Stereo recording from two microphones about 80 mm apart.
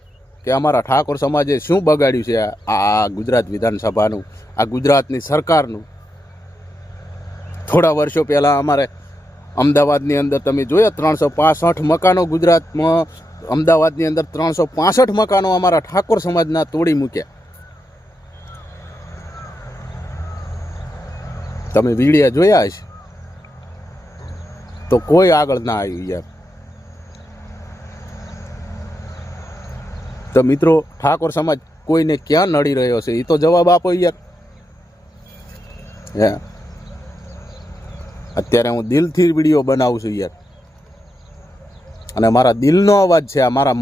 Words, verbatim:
કે અમારા ઠાકોર સમાજે શું બગાડ્યું છે આ ગુજરાત વિધાનસભાનું, આ ગુજરાતની સરકારનું. થોડા વર્ષો પહેલાં અમારે અમદાવાદની અંદર તમે જોયા ત્રણસો પાસઠ મકાનો ગુજરાતમાં અમદાવાદની અંદર ત્રણસો પાસઠ મકાનો અમારા ઠાકોર સમાજના તોડી મૂક્યા. તમે વિડીયા જોયા હશે તો કોઈ આગળ ના આવ્યું યાર. તો મિત્રો ઠાકોર સમાજ કોઈને ક્યાં નડી રહ્યો છે એ તો જવાબ આપો યાર. હે અત્યારે હું દિલથી વિડીયો બનાવું છું યાર, અને મારા દિલનો અવાજ છે, આ મારા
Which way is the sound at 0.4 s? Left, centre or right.
Left.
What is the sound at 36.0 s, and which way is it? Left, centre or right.
Speech, left.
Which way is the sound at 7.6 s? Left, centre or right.
Left.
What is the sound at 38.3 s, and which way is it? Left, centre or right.
Speech, left.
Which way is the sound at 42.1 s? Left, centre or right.
Left.